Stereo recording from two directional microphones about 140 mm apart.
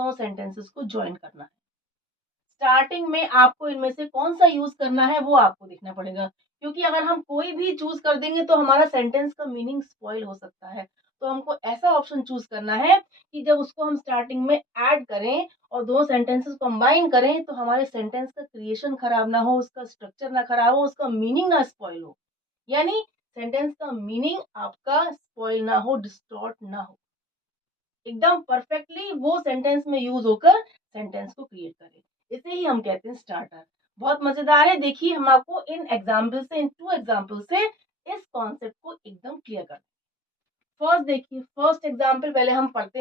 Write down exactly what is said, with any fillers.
Sentences को join करना है। स्टार्टिंग में आपको इनमें से कौन सा यूज करना है वो आपको देखना पड़ेगा, क्योंकि अगर हम कोई भी चूज कर देंगे तो हमारा सेंटेंस का मीनिंग स्पॉइल हो सकता है। तो हमको ऐसा ऑप्शन चूज करना है कि जब उसको हम स्टार्टिंग में ऐड करें और दो सेंटेंसेस कंबाइन करें तो हमारे सेंटेंस का क्रिएशन खराब ना हो, उसका स्ट्रक्चर ना खराब हो, उसका मीनिंग ना स्पॉइल हो, यानी सेंटेंस का मीनिंग आपका स्पॉइल ना हो, डिस्टॉर्ट ना हो, एकदम परफेक्टली वो सेंटेंस में यूज होकर सेंटेंस को क्रिएट करे। इसे ही हम कहते हैं स्टार्टर। बहुत मजेदार है। देखिए हम आपको इन एग्जाम्पल से, इन टू एग्जाम्पल से इस कॉन्सेप्ट को एकदम क्लियर करते हैं। फर्स्ट देखिए, फर्स्ट एग्जाम्पल पहले हम पढ़ते हैं।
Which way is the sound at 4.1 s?
35° right (ahead or behind).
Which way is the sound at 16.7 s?
25° right (ahead or behind).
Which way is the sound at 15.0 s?
25° right (ahead or behind).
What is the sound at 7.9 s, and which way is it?
A woman's voice, 25° right (ahead or behind).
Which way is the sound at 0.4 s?
35° right (ahead or behind).